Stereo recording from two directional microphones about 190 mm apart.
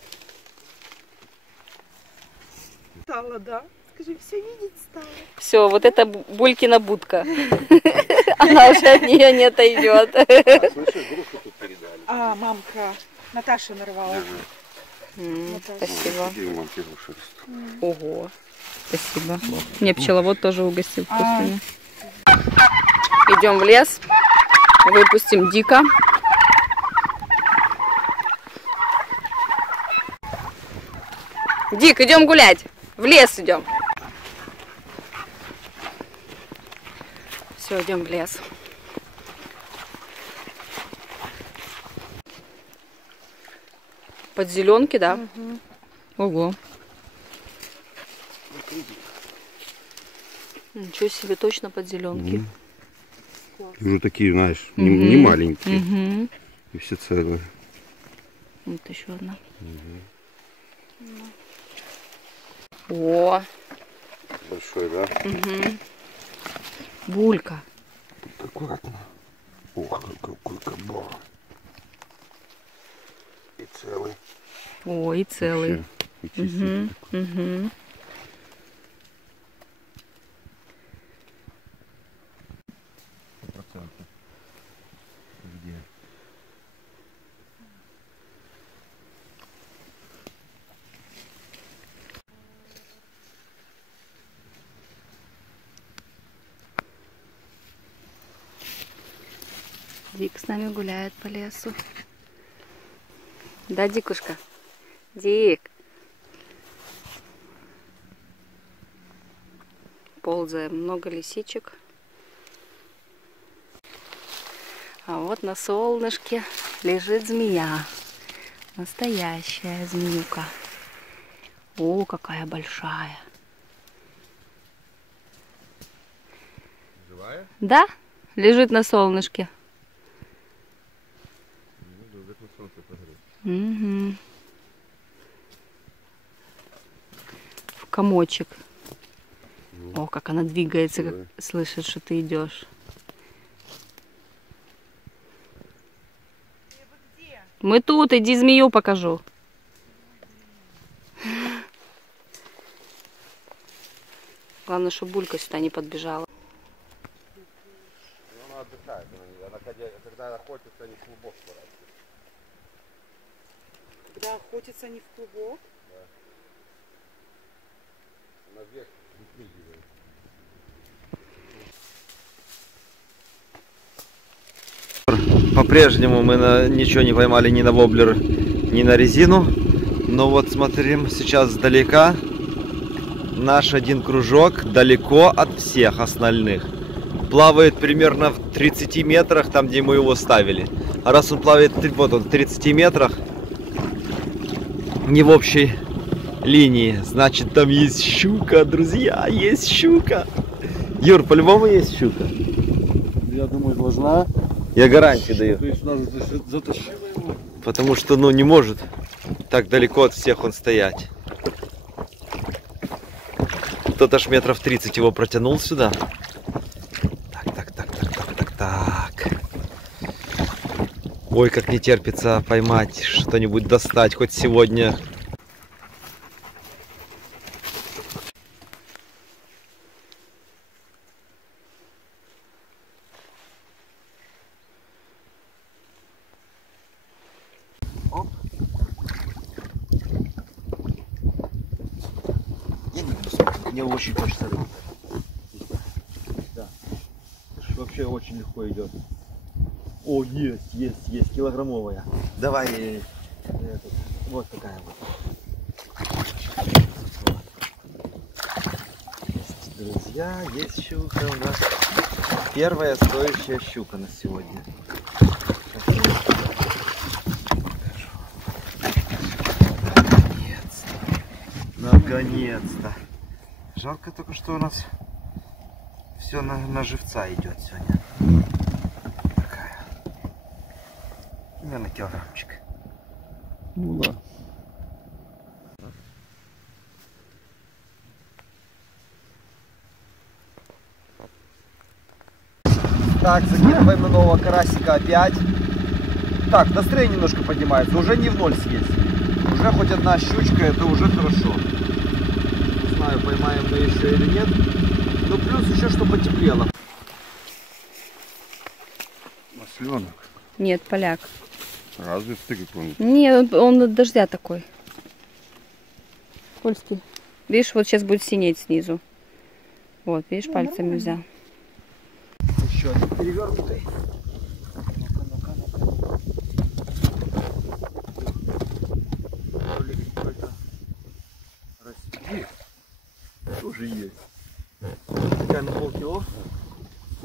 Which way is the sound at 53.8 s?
50° left (ahead or behind).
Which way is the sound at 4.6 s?
10° left (ahead or behind).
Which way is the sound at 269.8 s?
10° right (ahead or behind).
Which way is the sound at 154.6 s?
5° right (ahead or behind).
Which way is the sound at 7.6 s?
5° right (ahead or behind).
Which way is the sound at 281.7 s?
10° left (ahead or behind).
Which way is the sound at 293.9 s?
5° right (ahead or behind).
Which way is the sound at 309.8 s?
5° left (ahead or behind).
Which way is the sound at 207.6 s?
10° left (ahead or behind).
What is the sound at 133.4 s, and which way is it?
Speech, centre (ahead or behind).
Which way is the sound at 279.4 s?
10° left (ahead or behind).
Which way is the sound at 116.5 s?
10° left (ahead or behind).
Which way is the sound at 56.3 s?
55° left (ahead or behind).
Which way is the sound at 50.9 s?
Centre (ahead or behind).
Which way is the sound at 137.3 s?
Centre (ahead or behind).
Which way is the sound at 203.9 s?
10° left (ahead or behind).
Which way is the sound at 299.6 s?
Centre (ahead or behind).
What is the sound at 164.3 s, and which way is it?
Speech, 40° right (ahead or behind).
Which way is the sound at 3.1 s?
Centre (ahead or behind).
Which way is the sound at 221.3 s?
5° right (ahead or behind).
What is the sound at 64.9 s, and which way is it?
Speech, 45° left (ahead or behind).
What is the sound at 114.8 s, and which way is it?
Speech, centre (ahead or behind).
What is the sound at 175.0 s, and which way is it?
Speech, 10° left (ahead or behind).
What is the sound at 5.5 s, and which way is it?
Speech, 5° right (ahead or behind).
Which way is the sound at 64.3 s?
25° left (ahead or behind).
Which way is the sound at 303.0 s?
5° right (ahead or behind).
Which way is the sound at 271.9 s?
5° left (ahead or behind).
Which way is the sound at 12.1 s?
30° right (ahead or behind).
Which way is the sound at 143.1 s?
25° right (ahead or behind).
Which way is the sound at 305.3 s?
Centre (ahead or behind).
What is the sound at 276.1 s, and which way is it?
Speech, 10° left (ahead or behind).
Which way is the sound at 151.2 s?
Centre (ahead or behind).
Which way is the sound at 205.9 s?
70° left (ahead or behind).